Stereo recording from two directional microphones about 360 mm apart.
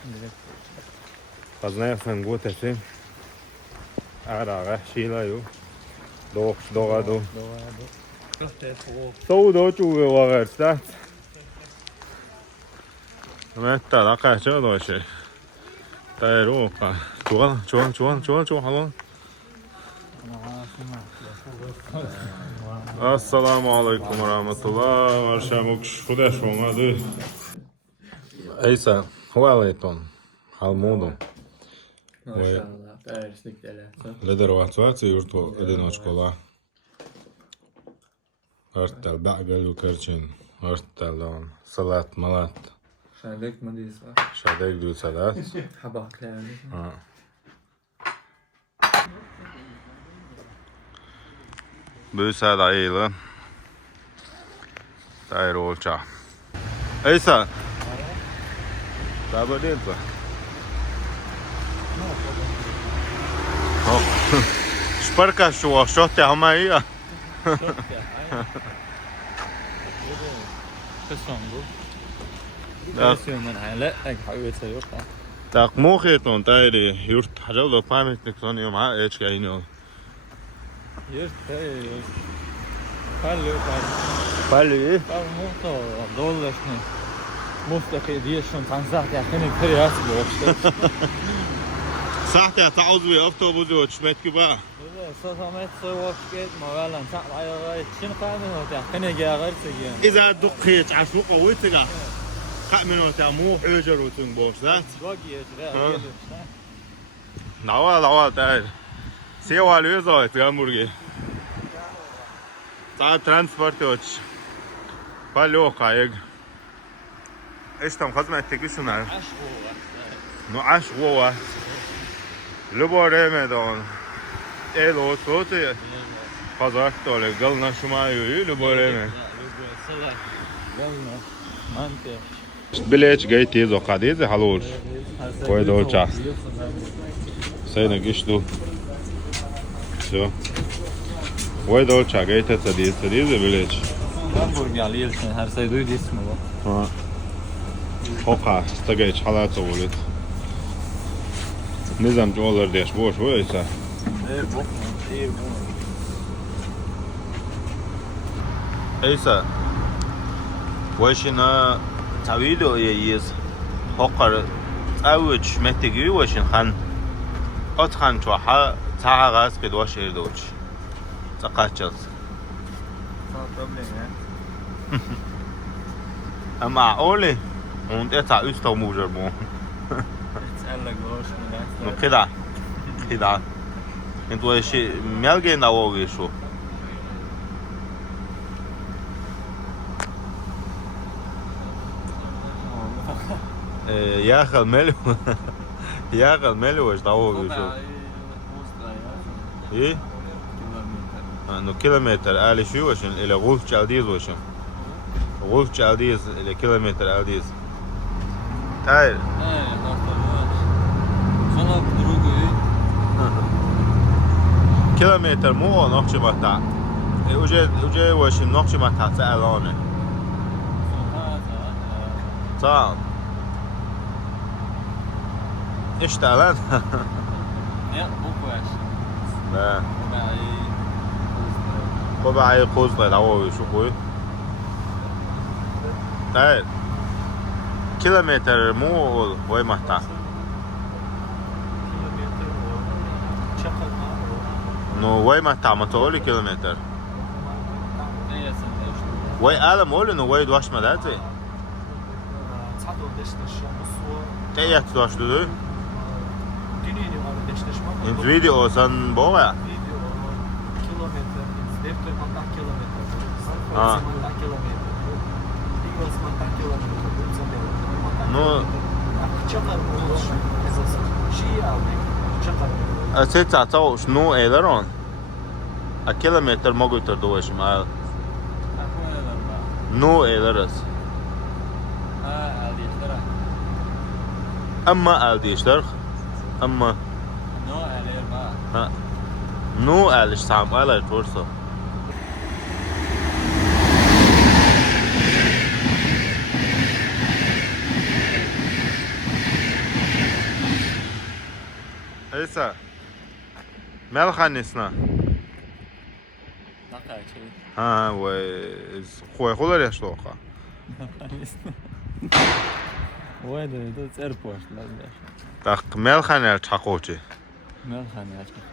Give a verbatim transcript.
Bazı sango tesi. Ara ara şeyler yok. Doğ doğado. Soğudu çuğu var işte. Metta la kaçıyor da şey. Tayro pa. Çoğal çoğal çoğal çoğal çoğal halon. Assalamu alaikum ve rahmetullah. Varşamuk şudeş olmadı. Eysa, hvala Halmudu. Mašallah, päästik teille. Lederovat vaatsi jurtu edinočkola. Artel ba'galu kerçin. Artel salat malat. Şadek mi diyorsun? Şadek diyor salat. Habak yani. Ha. Büyüse dayılı. Dayı olça. Eysa. Daha değil mi? Sparka şu şohte ama iyi ya. Tak muhitun tayri yurt hacaldo pametlik sanıyorum ha eç kayınıyor. Yurt tayri. Pallu pallu. Pallu muhto dolaşne. Mustaqi diyişon tanzah ya kendi kriyas boştu. Sahte تعوض بأوتوبوس وشمت كبا. صوتهم تصور كيت ما ولا نتاع عيارات شنو قامن وتاع كنا جا غير تجي. إذا دقيت عشوق قويتك. قامن وتاع مو حجر وتنبوش ذات. واقي ذا. نعوى نعوى تعال. سيوا ليزا تجامرجي. تعال ترانسبورت وش. بالو قايق. إيش تم خدمة تكبيسنا. عشوة. نعش قوة. Любое медон. Эло соты. Казах толе гална шумаю и любое время. Гална. Манте. Билеч гейт изо кадизе халуш. Кой долча. Сейна гишту. Всё. Кой долча гейт это диз, дизе билеч. Hamburger alıyorsun her şey duydu ismi bu. Ha. Hoka, stagech halat oluyor. Nizam çoğalar deş boş oysa. Evet bu. İyi bu. Eysa. Başına tavido yiyiz. Hokar avuç metigi başın han. At han çoğa tağaz ki doşer doç. Taqaçız. Maar Oli, und jetzt hat Öster Mujer mo. Jetzt alle groß mit. No kida. Kida. Então esse melgen da hoje isso. Я халмелю. Я халмелю, что его вижу. И? Ну километр, али شو وشن إلى غوف جالديز وشن. غوف جالديز إلى كيلومتر جالديز. تعال. إيه خلاص другой. كيلومتر مو نقش متى. وجه وجه وشن نقش متى سألانه. صار. اشتغلت؟ Ja, opwaarts. Nee. Kom bij je koolstrijд, dat hoor je zo goed. Nee. Kilometer moe, hoe je mag dat? Kilometer moe. Chakal maar. No, hoe je mag dat, maar toch ook kilometer. Nee, dat is niet. Hoe je alle molen, hoe je dwars met dat? Het gaat om deze zo. Nee, het dwars doe. In video sen boğa. Video kilometre, defter mandak kilometre. Ah. Mandak kilometre. Digos mandak kilometre. No. Çakar olmuş. Esas şey aldık. Çakar. Asetsa tao şnu ederon. A kilometre mogu ter doğuş mal. No ederiz. Ha, aldişler. Amma aldişler. Amma ها نو على استعمال الفرصة إيسا مالخانيسنا ها و خوي خودر يشلوخا وين ده تسربوش لا تاق مالخاني تاقوتي مالخاني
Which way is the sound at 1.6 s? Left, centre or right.
Centre.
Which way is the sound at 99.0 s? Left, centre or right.
Centre.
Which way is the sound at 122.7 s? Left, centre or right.
Centre.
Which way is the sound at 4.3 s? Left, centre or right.
Centre.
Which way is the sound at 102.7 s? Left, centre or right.
Right.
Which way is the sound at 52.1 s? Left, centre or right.
Centre.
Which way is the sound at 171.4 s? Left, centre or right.
Centre.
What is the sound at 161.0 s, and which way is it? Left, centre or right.
Speech, centre.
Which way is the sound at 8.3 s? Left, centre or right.
Right.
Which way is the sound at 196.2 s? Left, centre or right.
Centre.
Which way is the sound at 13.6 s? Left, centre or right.
Centre.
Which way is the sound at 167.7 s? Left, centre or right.
Centre.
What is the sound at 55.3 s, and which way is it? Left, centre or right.
Speech, centre.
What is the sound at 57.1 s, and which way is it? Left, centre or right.
Speech, centre.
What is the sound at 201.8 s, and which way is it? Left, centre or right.
Speech, centre.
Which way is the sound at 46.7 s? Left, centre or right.
Centre.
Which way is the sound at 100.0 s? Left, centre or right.
Right.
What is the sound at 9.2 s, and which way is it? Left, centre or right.
Speech, centre.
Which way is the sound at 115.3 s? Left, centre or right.
Centre.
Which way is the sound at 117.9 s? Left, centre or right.
Centre.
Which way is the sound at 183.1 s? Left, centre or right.
Centre.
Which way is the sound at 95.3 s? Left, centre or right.
Centre.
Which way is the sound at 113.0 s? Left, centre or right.
Centre.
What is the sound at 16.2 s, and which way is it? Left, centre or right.
Speech, centre.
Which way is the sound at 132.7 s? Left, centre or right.
Centre.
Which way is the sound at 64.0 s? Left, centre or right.
Left.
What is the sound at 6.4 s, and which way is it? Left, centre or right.
Speech, centre.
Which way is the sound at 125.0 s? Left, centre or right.
Centre.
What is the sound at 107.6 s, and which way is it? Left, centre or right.
Speech, centre.